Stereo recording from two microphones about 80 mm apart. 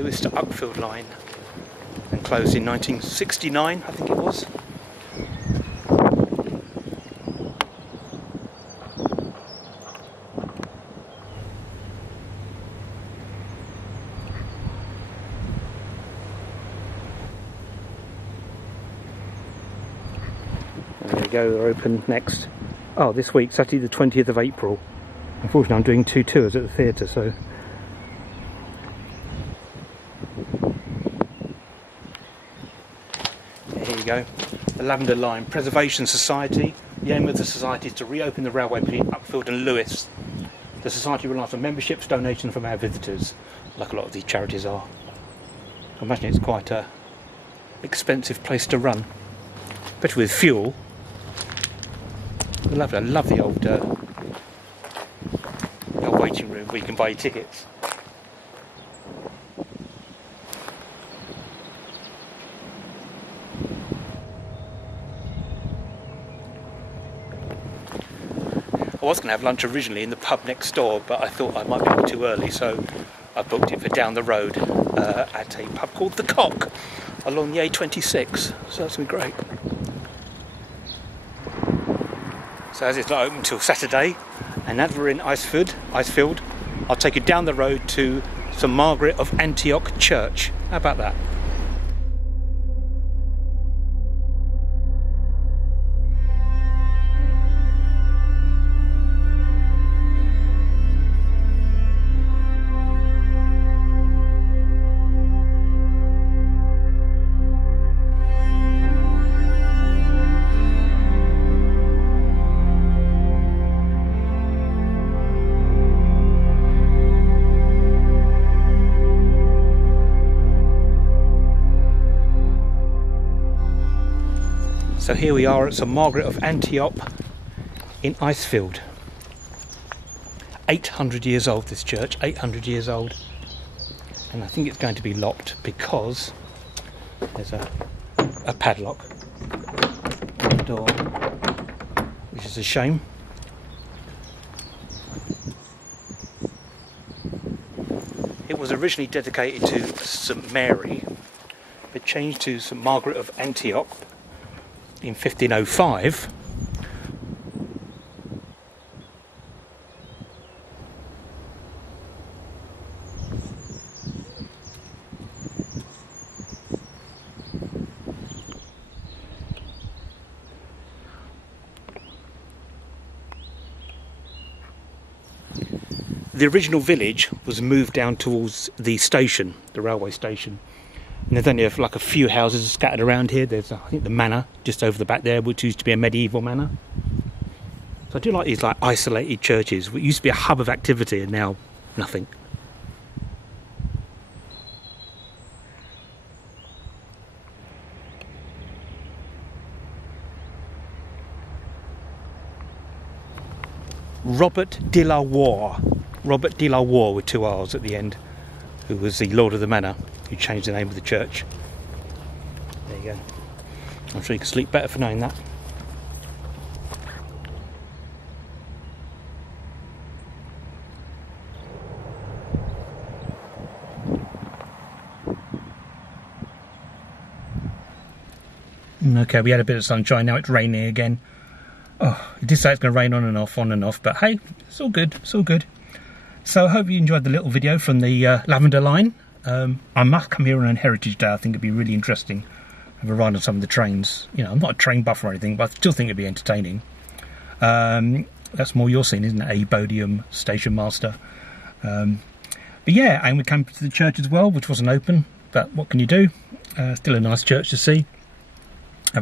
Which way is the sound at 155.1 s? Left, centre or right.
Centre.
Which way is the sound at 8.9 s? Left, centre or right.
Left.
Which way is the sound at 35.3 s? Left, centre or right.
Right.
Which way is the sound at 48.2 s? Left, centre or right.
Centre.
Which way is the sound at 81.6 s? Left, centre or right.
Right.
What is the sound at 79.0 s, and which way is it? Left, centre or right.
Speech, right.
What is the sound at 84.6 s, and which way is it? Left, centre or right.
Speech, centre.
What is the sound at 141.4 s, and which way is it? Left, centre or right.
Door, centre.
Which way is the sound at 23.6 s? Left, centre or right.
Left.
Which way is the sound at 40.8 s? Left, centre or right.
Centre.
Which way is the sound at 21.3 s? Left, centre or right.
Left.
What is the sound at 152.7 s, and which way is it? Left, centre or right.
Speech, left.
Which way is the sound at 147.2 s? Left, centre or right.
Right.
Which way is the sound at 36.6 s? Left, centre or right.
Centre.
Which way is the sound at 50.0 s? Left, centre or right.
Centre.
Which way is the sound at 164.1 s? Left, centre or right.
Left.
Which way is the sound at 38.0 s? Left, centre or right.
Centre.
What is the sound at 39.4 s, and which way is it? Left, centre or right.
Speech, centre.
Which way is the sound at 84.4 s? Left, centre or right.
Centre.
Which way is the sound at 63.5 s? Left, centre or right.
Right.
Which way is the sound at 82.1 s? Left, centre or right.
Centre.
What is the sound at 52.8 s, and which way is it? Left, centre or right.
Speech, centre.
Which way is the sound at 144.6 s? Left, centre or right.
Left.